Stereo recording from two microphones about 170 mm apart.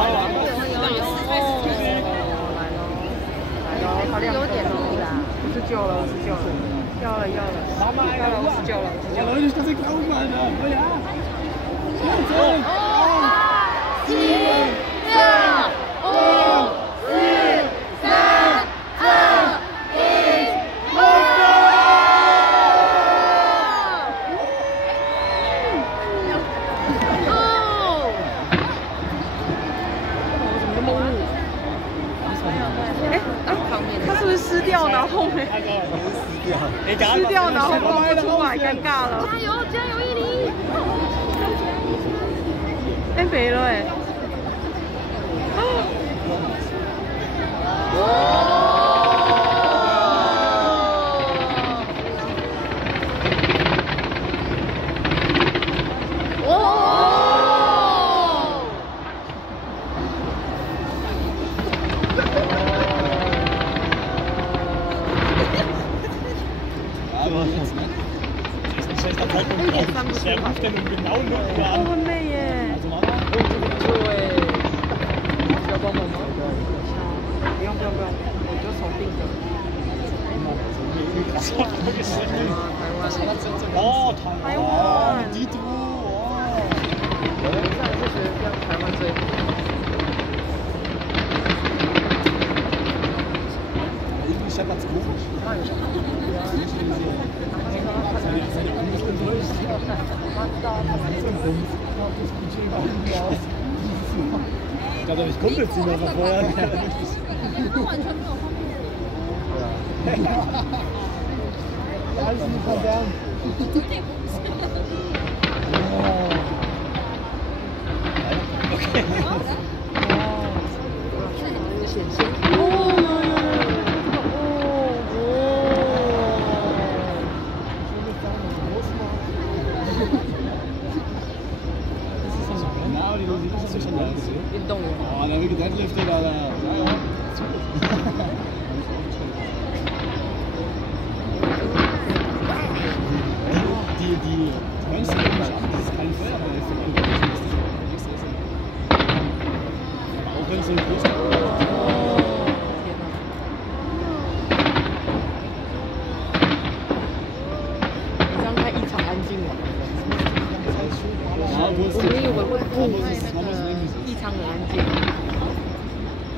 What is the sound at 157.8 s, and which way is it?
Run, 5° right (ahead or behind).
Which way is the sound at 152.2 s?
5° right (ahead or behind).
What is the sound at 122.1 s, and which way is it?
Music, 5° right (ahead or behind).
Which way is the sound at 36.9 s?
60° right (ahead or behind).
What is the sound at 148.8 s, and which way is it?
Fireworks, 5° right (ahead or behind).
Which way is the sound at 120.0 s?
5° right (ahead or behind).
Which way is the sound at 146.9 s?
Centre (ahead or behind).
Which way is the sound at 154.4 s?
5° right (ahead or behind).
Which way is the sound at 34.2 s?
20° right (ahead or behind).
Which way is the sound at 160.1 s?
5° right (ahead or behind).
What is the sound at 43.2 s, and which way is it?
Speech, 10° left (ahead or behind).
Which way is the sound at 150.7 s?
5° right (ahead or behind).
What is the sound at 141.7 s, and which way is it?
Fireworks, 5° right (ahead or behind).